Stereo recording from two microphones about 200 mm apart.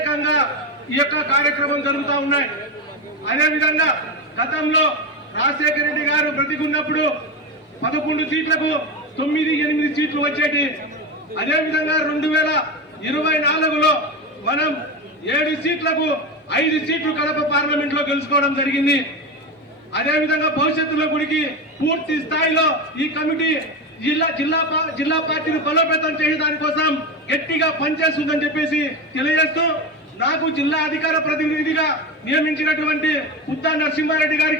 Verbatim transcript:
ఈ యొక్క కార్యక్రమం జరుగుతూ ఉన్నాయి. అదేవిధంగా గతంలో రాజశేఖర రెడ్డి గారు బ్రతికున్నప్పుడు పదకొండు సీట్లకు తొమ్మిది ఎనిమిది సీట్లు వచ్చేటి. అదేవిధంగా రెండు వేల ఇరవై నాలుగులో మనం ఏడు సీట్లకు ఐదు సీట్లు కడప పార్లమెంట్ లో గెలుచుకోవడం జరిగింది. అదేవిధంగా భవిష్యత్తులో గుడికి పూర్తి స్థాయిలో ఈ కమిటీ జిల్లా జిల్లా జిల్లా పార్టీని బలోపేతం చేయడానికి కోసం గట్టిగా పనిచేస్తుందని చెప్పేసి తెలియజేస్తూ నాకు జిల్లా అధికార ప్రతినిధిగా నియమించినటువంటి ఉత్తా నరసింహారెడ్డి గారికి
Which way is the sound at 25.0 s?
60° left (ahead or behind).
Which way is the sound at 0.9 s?
70° left (ahead or behind).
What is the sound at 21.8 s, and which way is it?
A man's voice, 60° left (ahead or behind).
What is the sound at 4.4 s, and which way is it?
A man's voice, 70° left (ahead or behind).